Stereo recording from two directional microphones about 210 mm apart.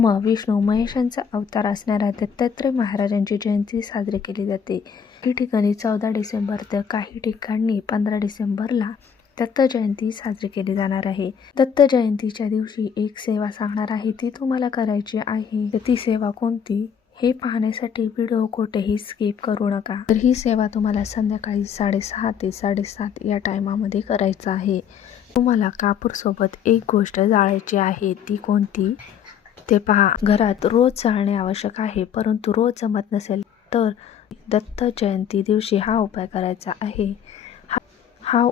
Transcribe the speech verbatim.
ब्रह्मा विष्णू महेशांचा अवतार असणाऱ्या दत्तात्रय महाराजांची जयंती साजरी केली जाते. काही ठिकाणी चौदा डिसेंबर तर काही ठिकाणी पंधरा डिसेंबरला दत्त जयंती साजरी केली जाणार आहे. दत्त जयंतीच्या दिवशी एक सेवा सांगणार आहे, ती तुम्हाला करायची आहे. ती सेवा कोणती हे पाहण्यासाठी व्हिडिओ कोठेही स्किप करू नका. तर ही सेवा तुम्हाला संध्याकाळी साडेसहा ते साडेसात या टायमामध्ये करायचं आहे. तुम्हाला कापूर सोबत एक गोष्ट जाळायची आहे, ती कोणती ते पहा. घरात रोज जाळणे आवश्यक आहे, परंतु रोज जमत नसेल तर दत्त जयंती दिवशी हा उपाय करायचा आहे. हा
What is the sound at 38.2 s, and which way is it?
A woman's voice, 30° left (ahead or behind).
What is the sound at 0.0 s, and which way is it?
A woman's voice, 20° left (ahead or behind).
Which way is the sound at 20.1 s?
35° left (ahead or behind).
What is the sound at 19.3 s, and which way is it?
Speech, 20° left (ahead or behind).